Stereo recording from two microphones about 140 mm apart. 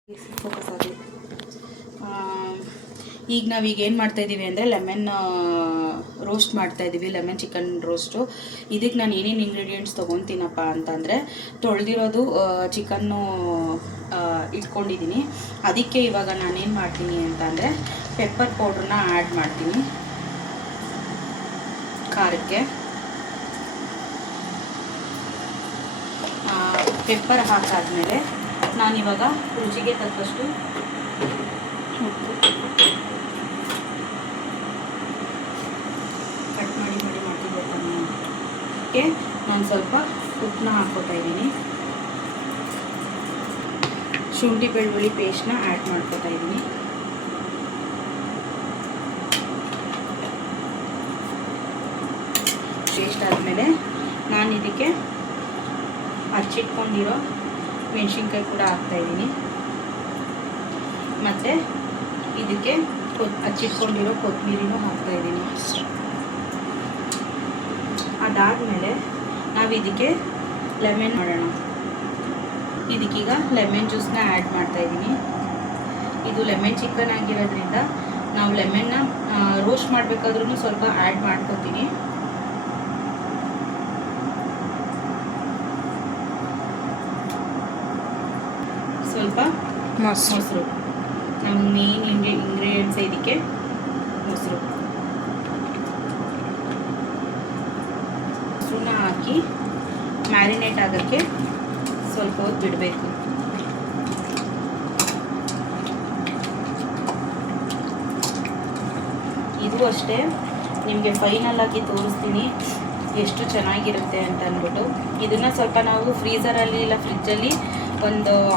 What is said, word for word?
Focus ಆಗಲಿ. ಈಗ ನಾವೀಗ ಏನು ಮಾಡ್ತಾಯಿದ್ದೀವಿ ಅಂದರೆ ಲೆಮನ್ ರೋಸ್ಟ್ ಮಾಡ್ತಾಯಿದ್ದೀವಿ, ಲೆಮನ್ ಚಿಕನ್ ರೋಸ್ಟು. ಇದಕ್ಕೆ ನಾನು ಏನೇನು ಇಂಗ್ರೀಡಿಯೆಂಟ್ಸ್ ತೊಗೊತೀನಪ್ಪ ಅಂತಂದರೆ ತೊಳೆದಿರೋದು ಚಿಕನ್ನು ಇಟ್ಕೊಂಡಿದ್ದೀನಿ. ಅದಕ್ಕೆ ಇವಾಗ ನಾನೇನು ಮಾಡ್ತೀನಿ ಅಂತಂದರೆ ಪೆಪ್ಪರ್ ಪೌಡ್ರನ್ನ ಆ್ಯಡ್ ಮಾಡ್ತೀನಿ ಖಾರಕ್ಕೆ. ಪೆಪ್ಪರ್ ಹಾಕಾದ್ಮೇಲೆ ನಾನಿವಾಗ ರುಚಿಗೆ ತಕ್ಕಷ್ಟು ಉಪ್ಪು ಕಟ್ ಮಾಡಿ ಮಾಡಿ ಮಾಡ್ತಿದ್ದೆ ನಾನು ಸ್ವಲ್ಪ ಉಪ್ಪನ್ನ ಹಾಕ್ಕೋತಾ ಇದ್ದೀನಿ. ಶುಂಠಿ ಬೆಳ್ಳುಳ್ಳಿ ಪೇಸ್ಟ್ನ ಆ್ಯಡ್ ಮಾಡ್ಕೋತಾ ಇದ್ದೀನಿ. ಪೇಸ್ಟ್ ಆದಮೇಲೆ ನಾನು ಇದಕ್ಕೆ ಹಚ್ಚಿಟ್ಕೊಂಡಿರೋ ಮೆಣಸಿನ್ಕಾಯಿ ಕೂಡ ಹಾಕ್ತಾಯಿದ್ದೀನಿ. ಮತ್ತು ಇದಕ್ಕೆ ಕೊ ಹಚ್ಚಿಟ್ಕೊಂಡಿರೋ ಕೊತ್ತಂಬರಿನೂ ಹಾಕ್ತಾಯಿದ್ದೀನಿ. ಅದಾದಮೇಲೆ ನಾವು ಇದಕ್ಕೆ ಲೆಮನ್ ಮಾಡೋಣ. ಇದಕ್ಕೀಗ ಲೆಮನ್ ಜ್ಯೂಸನ್ನ ಆ್ಯಡ್ ಮಾಡ್ತಾಯಿದ್ದೀನಿ. ಇದು ಲೆಮನ್ ಚಿಕನ್ ಆಗಿರೋದ್ರಿಂದ ನಾವು ಲೆಮನ್ನ ರೋಸ್ಟ್ ಮಾಡಬೇಕಾದ್ರೂ ಸ್ವಲ್ಪ ಆ್ಯಡ್ ಮಾಡ್ಕೊತೀನಿ. ಸ್ವಲ್ಪ ಮೊಸರು, ನಮ್ಮ ಮೇನ್ ಇಂಗ್ರಿ ಇಂಗ್ರೀಡಿಯೆಂಟ್ಸ್ ಇದಕ್ಕೆ ಮೊಸರು. ಮೊಸರನ್ನ ಹಾಕಿ ಮ್ಯಾರಿನೇಟ್ ಆಗೋಕ್ಕೆ ಸ್ವಲ್ಪ ಹೊತ್ತು ಬಿಡಬೇಕು. ಇದು ಅಷ್ಟೇ ನಿಮಗೆ ಫೈನಲ್ ಆಗಿ ತೋರಿಸ್ತೀನಿ ಎಷ್ಟು ಚೆನ್ನಾಗಿರುತ್ತೆ ಅಂತ ಅಂದ್ಬಿಟ್ಟು. ಇದನ್ನು ಸ್ವಲ್ಪ ನಾವು ಫ್ರೀಝರಲ್ಲಿ ಇಲ್ಲ ಫ್ರಿಜ್ಜಲ್ಲಿ ಒಂದು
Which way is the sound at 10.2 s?
90° left.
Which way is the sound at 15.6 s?
90° left.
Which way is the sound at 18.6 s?
90° left.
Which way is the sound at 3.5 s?
90° left.